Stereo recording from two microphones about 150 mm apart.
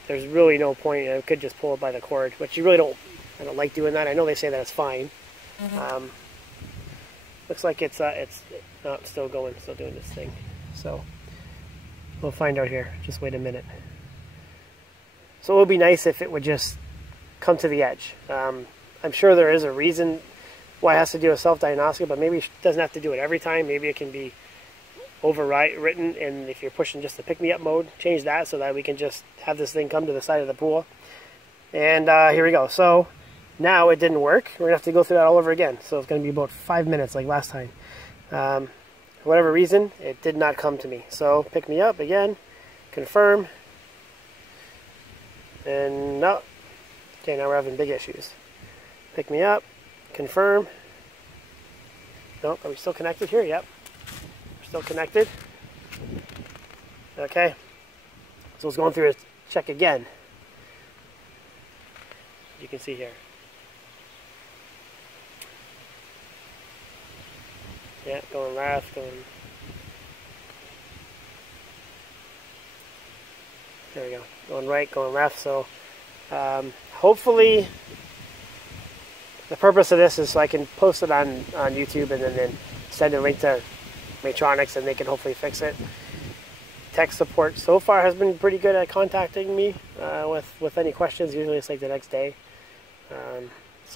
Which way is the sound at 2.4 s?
20° right (ahead or behind).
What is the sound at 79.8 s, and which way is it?
Speech, 20° right (ahead or behind).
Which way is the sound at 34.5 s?
15° right (ahead or behind).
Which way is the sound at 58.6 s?
20° right (ahead or behind).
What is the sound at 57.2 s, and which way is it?
Speech, 15° right (ahead or behind).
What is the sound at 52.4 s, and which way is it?
Speech, 20° right (ahead or behind).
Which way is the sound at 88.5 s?
20° right (ahead or behind).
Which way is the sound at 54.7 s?
10° right (ahead or behind).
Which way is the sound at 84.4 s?
15° right (ahead or behind).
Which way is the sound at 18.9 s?
20° right (ahead or behind).